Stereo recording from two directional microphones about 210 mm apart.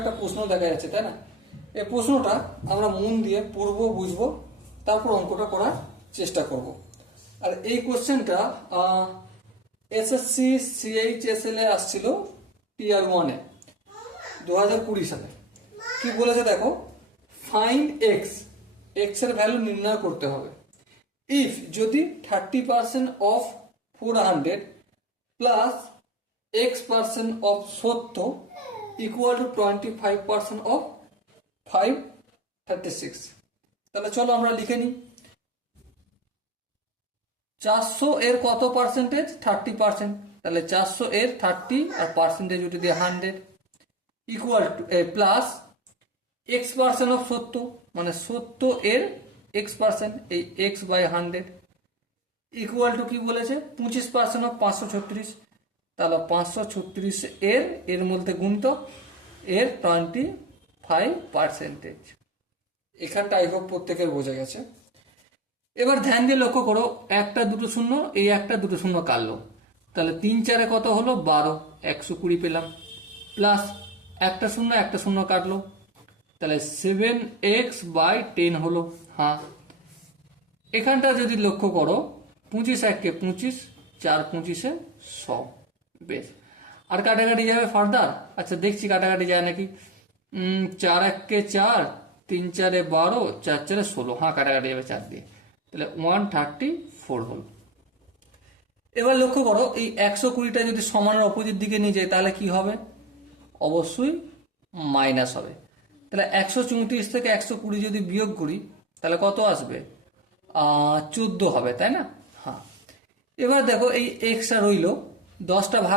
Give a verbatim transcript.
একটা প্রশ্ন দেখা যাচ্ছে, তাই না? এই প্রশ্নটা আমরা মন দিয়ে পড়বো, বুঝবো, তারপর অঙ্কটা করার চেষ্টা করব। আর এই কোশ্চেনটা এসএসসি সিএইচএসএল এ আসছিল টিআর ওয়ানে দু হাজার কুড়ি সালে। কি বলেছে দেখো, ফাইন্ড এক্স, এক্স এর ভ্যালু নির্ণয় করতে হবে। ইফ যদি thirty percent of four hundred plus x percent of সত্তর equal to twenty five percent of five thirty six. তাহলে চলো আমরা লিখে নিই। চারশো এর কত পার্সেন্টেজ? Thirty percent. তাহলে চারশো এর থার্টি আর পার্সেন্টেজ উঠে দিয়ে hundred equal to plus x percent of সত্তর, মানে সত্তর এর এক্স পার্সেন্ট, এই x by hundred equal to কি বলেছে, পঁচিশ পার্সেন্ট অফ পাঁচশো ছত্রিশ। তাহলে পাঁচশো ছত্রিশ এর এর মধ্যে গুণিতক এর টোয়েন্টি ফাইভ পার্সেন্টেজ। এখানটা আই হোপ প্রত্যেকের বোঝা গেছে। এবার ধ্যান দিয়ে লক্ষ্য করো, একটা দুটো শূন্য, এই একটা দুটো শূন্য কাটলো। তাহলে তিন চারে কত হলো, বারো, একশো কুড়ি পেলাম। প্লাস একটা শূন্য একটা শূন্য কাটলো, তাহলে সেভেন এক্স বাই টেন হলো। হ্যাঁ, এখানটা যদি লক্ষ্য করো, পঁচিশ এককে পঁচিশ, চার পঁচিশে শো। বেশ, আর কাটাকাটি যাবে ফার্দার। আচ্ছা দেখছি কাটাকাটি যায় নাকি। উম চার এককে চার, তিন চারে বারো, চার চারে ষোলো। হ্যাঁ, কাটাকাটি যাবে চার দিয়ে। তাহলে ওয়ান থার্টি ফোর হল। এবার লক্ষ্য করো, এই একশো কুড়িটা যদি সমানের অপোজিট দিকে নিয়ে যায় তাহলে কি হবে, অবশ্যই মাইনাস হবে। তাহলে একশো চৌত্রিশ থেকে একশো কুড়ি যদি বিয়োগ করি তাহলে কত আসবে, চোদ্দ হবে, তাই না? হ্যাঁ, এবার দেখো এই এক্সটা রইল, দশটা ভাগ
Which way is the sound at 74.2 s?
40° right (ahead or behind).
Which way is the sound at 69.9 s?
40° right (ahead or behind).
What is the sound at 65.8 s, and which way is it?
Speech, 45° right (ahead or behind).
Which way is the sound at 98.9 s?
40° right (ahead or behind).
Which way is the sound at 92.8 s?
35° right (ahead or behind).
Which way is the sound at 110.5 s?
35° right (ahead or behind).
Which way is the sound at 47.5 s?
40° right (ahead or behind).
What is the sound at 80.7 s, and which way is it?
Speech, 40° right (ahead or behind).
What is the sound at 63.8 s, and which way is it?
Speech, 40° right (ahead or behind).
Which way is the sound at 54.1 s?
45° right (ahead or behind).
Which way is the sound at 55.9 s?
40° right (ahead or behind).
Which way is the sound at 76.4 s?
35° right (ahead or behind).